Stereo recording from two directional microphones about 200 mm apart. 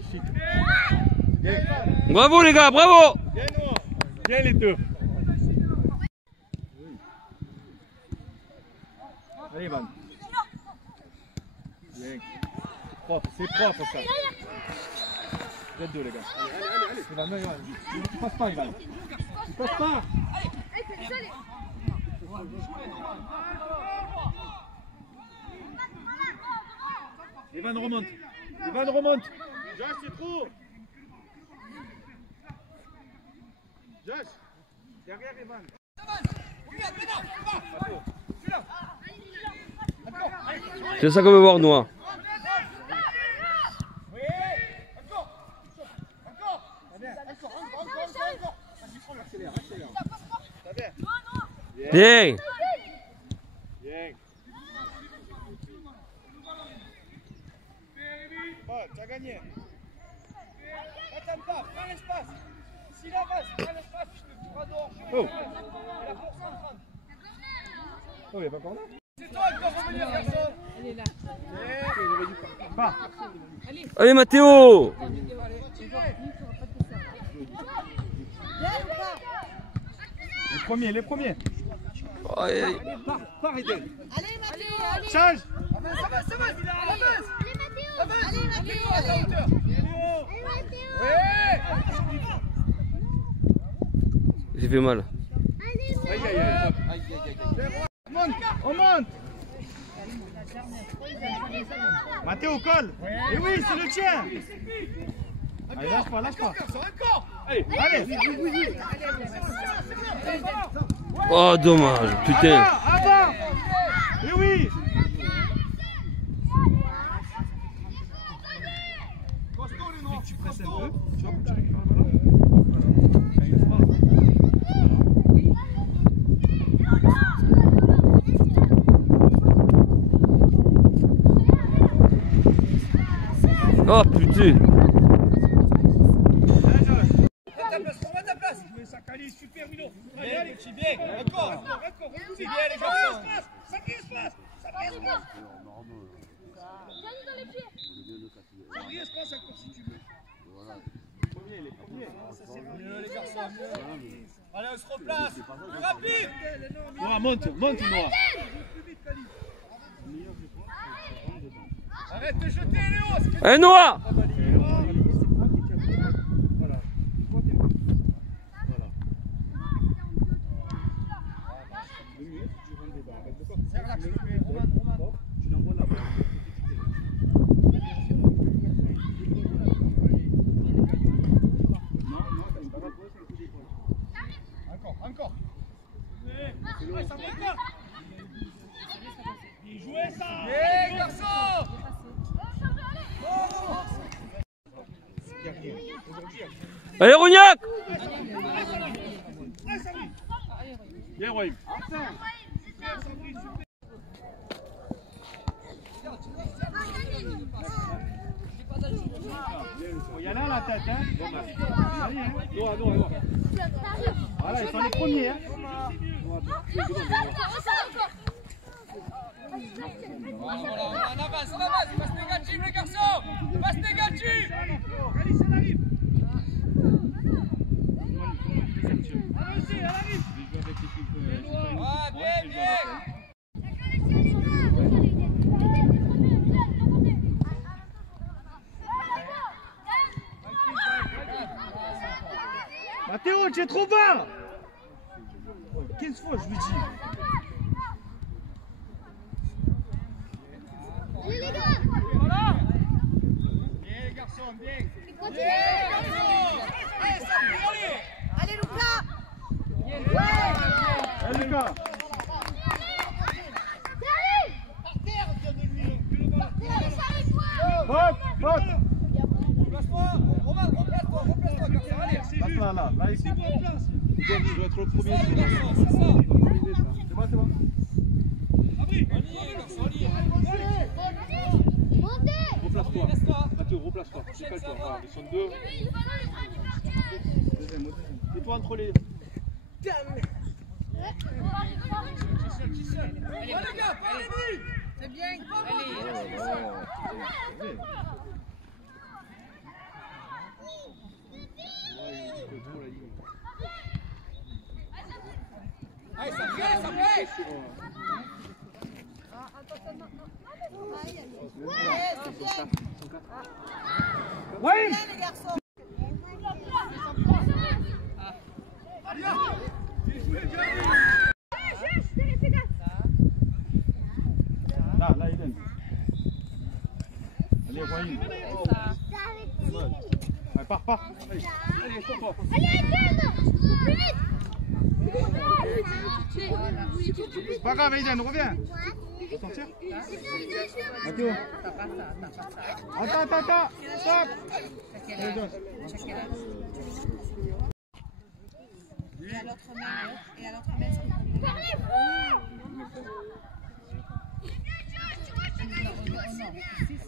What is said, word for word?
Bravo les gars, bravo. Bien les deux. Allez Van. Bien. Propre, c'est propre ça. Vous êtes deux les gars. Allez, allez, allez. Ivan, non, Ivan. Tu passes pas Ivan. Tu passes pas. Ivan remonte. Ivan remonte. Josh, c'est trop. Josh, derrière Ivan. C'est ça qu'on veut voir, Noah. Bien. Bien. Paul, tu as gagné. Attends pas, prends l'espace. Si la base, prends l'espace, je te ferai dehors. Oh. La course en train. Oh, il n'y a pas encore là. C'est toi qui dois revenir, garçon. Elle est là. Pas. Allez, Mathéo. Les premiers, les premiers. Oh, allez, allez. Pars, pars, Eden. Allez, Mathéo, allez. Change. Avance, avance, avance. Avance. Allez, Mathéo. Allez, Mathéo, allez. Allez, Mathéo. Ouais. J'ai fait mal. Allez, aïe, aïe, aïe. Aïe, aïe, aïe. On monte, on monte. Mathéo, colle. Et oui, c'est le tien. Allez, lâche pas, lâche pas. Allez, allez. Oh, dommage, putain. Avant. Et oui. Tu presses un peu. Tu vois, tu récupères le ballon. Oh putain. Super Milo. Allez, allez, c'est bien. Encore, encore, encore. C'est bien les garçons. Ça qui se passe, ça qui se passe. Viens dans les pieds. Ça qui se passe encore si tu veux. Voilà. Les premiers, les premiers. Ça c'est mieux les garçons. Allez, on se replace. Rapide. Noah, monte, monte Noah. Arrête de jeter Léo. Allez Noah. Allez, Rougnac! Viens, Roy. Il y en a la tête, hein? Allez, hein? Noah, Noah, Noah. Voilà, ils sont les premiers, hein? Voilà, on avance, on avance, passe négative les garçons, passe négative. Alice, elle arrive. Allez, elle arrive. Ouais, bien, bien. Mathéo, tu es trop bas. quinze fois je lui dis. Allez les gars! Voilà! Bien les garçons, bien! Continuez les garçons! Allez, ça peut aller! Allez Lucas! Ouais! Allez Lucas! Hop! Hop! Place-toi! Romain, replace-toi! Replace-toi, garçon! Allez! Place-toi là! Là, ici! Il doit être le premier! C'est ça, garçon! C'est ça! C'est bon, c'est bon! Abri! Allez, garçon! Allez! Replace-toi, Mathieu, replace-toi, calme-toi, voilà, ils sont deux. Et toi entre les... Allez les gars, parlez-lui. C'est bien, allez. Allez, ça fait, ça fait. Ouais, c'est bien. Oui. C'est bien les garçons. Là, là, Hélène. Allez, Roy. Allez, pars, pars. Allez, allez, sors-toi. Allez, Hélène. Plus vite. C'est pas grave, Hélène, reviens. Tu veux sortir? Mathéo. T'as pas ça, t'as pas ça. Attends, attends, attends. Stop. Allez, Josh. Et à l'autre main, et à l'autre main, c'est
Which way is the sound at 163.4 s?
10° right (ahead or behind).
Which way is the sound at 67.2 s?
55° right (ahead or behind).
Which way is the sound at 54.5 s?
25° right (ahead or behind).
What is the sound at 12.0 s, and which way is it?
Speech, 55° right (ahead or behind).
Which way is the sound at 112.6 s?
45° left (ahead or behind).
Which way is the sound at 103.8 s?
40° left (ahead or behind).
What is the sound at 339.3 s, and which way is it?
Speech, 45° left (ahead or behind).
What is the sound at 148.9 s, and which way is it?
Speech, 55° left (ahead or behind).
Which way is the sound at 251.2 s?
50° left (ahead or behind).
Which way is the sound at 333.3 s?
50° left (ahead or behind).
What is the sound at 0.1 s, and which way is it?
Speech, 25° right (ahead or behind).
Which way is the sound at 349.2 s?
45° right (ahead or behind).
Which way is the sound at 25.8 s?
45° left (ahead or behind).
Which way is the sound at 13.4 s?
30° right (ahead or behind).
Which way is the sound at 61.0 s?
40° right (ahead or behind).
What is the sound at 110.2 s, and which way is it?
Speech, 50° right (ahead or behind).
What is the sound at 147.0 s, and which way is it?
Speech, 25° right (ahead or behind).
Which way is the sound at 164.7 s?
40° left (ahead or behind).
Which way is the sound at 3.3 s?
40° right (ahead or behind).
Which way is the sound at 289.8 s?
55° left (ahead or behind).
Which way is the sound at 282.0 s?
25° left (ahead or behind).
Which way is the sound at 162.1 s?
55° right (ahead or behind).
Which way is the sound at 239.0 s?
35° left (ahead or behind).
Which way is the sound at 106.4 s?
45° right (ahead or behind).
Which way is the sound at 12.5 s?
50° right (ahead or behind).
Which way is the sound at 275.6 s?
35° right (ahead or behind).